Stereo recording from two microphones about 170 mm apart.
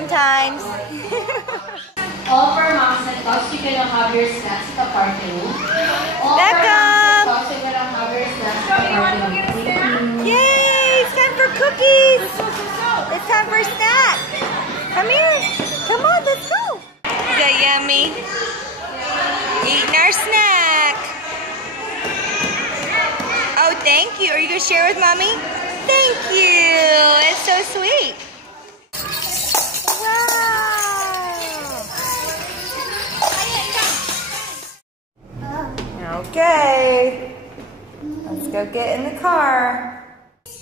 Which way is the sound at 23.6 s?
65° right (ahead or behind).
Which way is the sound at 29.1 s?
20° left (ahead or behind).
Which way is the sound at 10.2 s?
45° left (ahead or behind).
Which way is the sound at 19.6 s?
60° right (ahead or behind).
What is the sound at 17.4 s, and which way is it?
Speech, 55° right (ahead or behind).